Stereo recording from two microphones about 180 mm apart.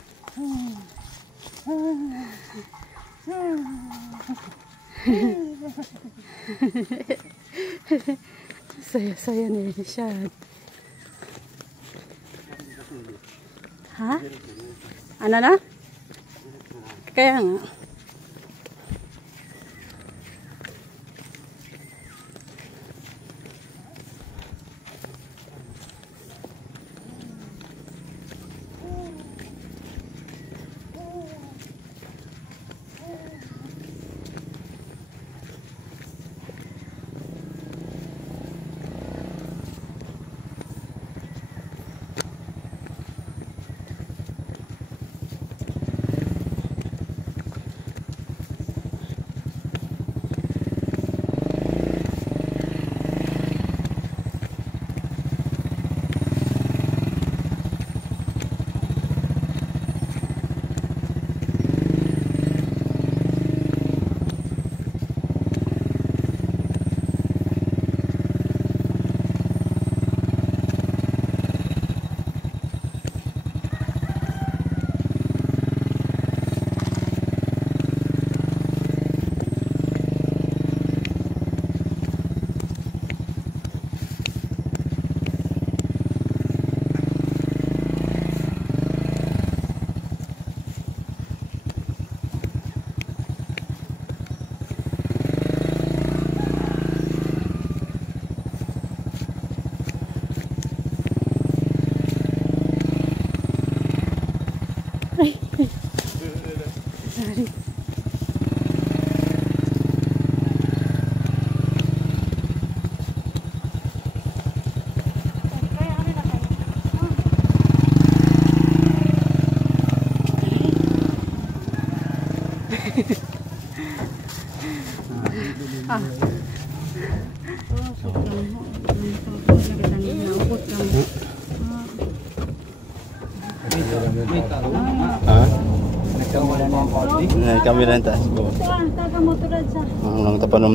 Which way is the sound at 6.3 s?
5° left (ahead or behind).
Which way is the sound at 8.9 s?
5° right (ahead or behind).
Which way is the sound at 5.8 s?
10° right (ahead or behind).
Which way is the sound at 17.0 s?
10° right (ahead or behind).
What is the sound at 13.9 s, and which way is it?
Speech, 10° right (ahead or behind).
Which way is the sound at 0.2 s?
25° left (ahead or behind).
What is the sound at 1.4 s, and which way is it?
Hoot, 20° left (ahead or behind).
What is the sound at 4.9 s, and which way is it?
Hoot, 5° left (ahead or behind).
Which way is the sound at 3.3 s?
15° right (ahead or behind).